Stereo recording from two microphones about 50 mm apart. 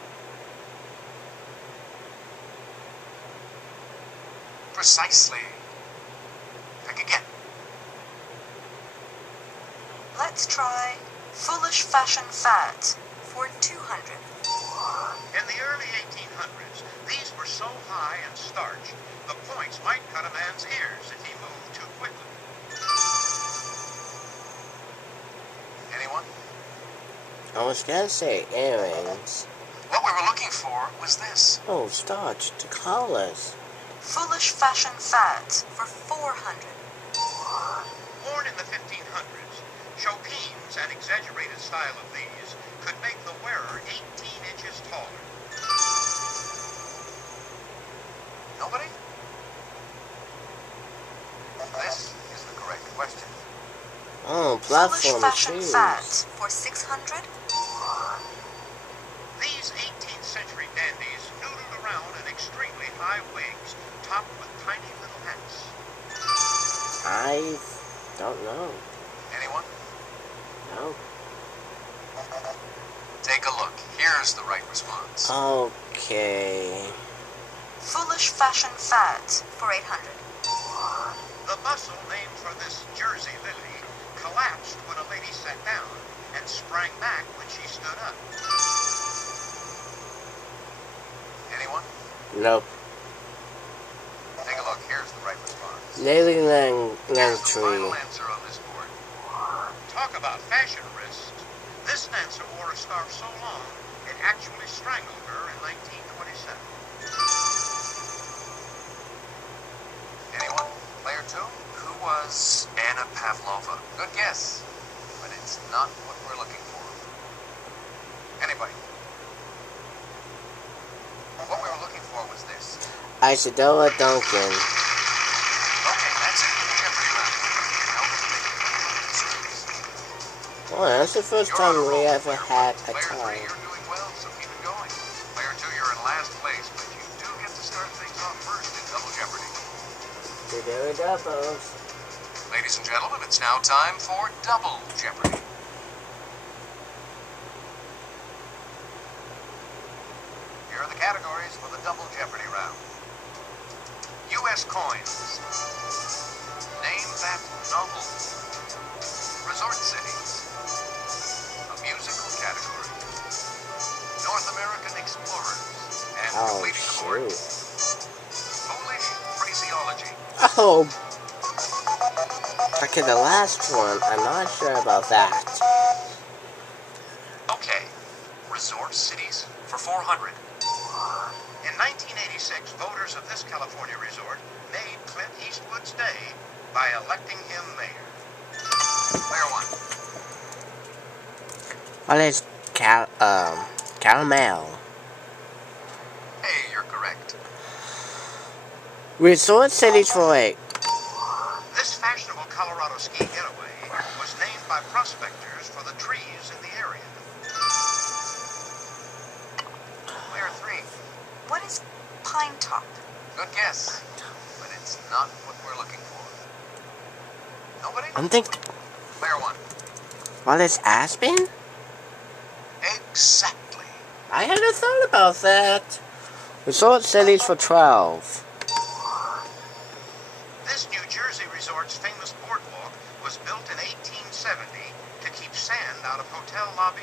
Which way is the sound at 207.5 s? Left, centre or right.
Centre.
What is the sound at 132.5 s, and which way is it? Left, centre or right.
Music, centre.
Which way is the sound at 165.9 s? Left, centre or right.
Centre.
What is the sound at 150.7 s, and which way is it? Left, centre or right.
Speech, centre.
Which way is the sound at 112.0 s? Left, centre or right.
Centre.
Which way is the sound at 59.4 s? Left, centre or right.
Centre.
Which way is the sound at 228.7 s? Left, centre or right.
Centre.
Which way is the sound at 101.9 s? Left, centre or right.
Centre.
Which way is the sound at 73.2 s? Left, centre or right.
Centre.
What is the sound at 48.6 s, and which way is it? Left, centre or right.
Vehicle, centre.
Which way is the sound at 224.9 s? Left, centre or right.
Left.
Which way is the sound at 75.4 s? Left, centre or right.
Left.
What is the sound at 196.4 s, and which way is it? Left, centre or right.
Whispering, centre.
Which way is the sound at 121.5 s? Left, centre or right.
Centre.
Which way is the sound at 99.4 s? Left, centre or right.
Centre.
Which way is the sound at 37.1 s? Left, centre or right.
Centre.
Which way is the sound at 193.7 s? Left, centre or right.
Centre.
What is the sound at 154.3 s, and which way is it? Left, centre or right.
Music, centre.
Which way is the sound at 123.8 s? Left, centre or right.
Centre.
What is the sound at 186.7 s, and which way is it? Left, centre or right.
Vehicle, centre.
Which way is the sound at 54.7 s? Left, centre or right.
Centre.